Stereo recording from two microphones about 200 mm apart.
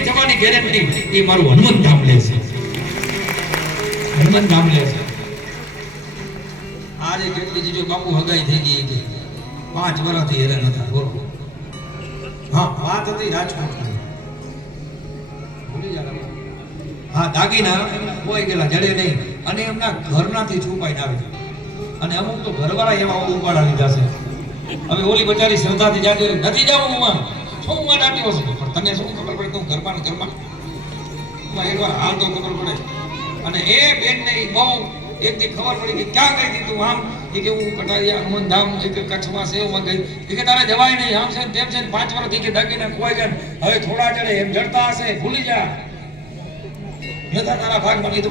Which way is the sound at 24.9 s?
30° left (ahead or behind).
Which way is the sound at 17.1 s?
45° left (ahead or behind).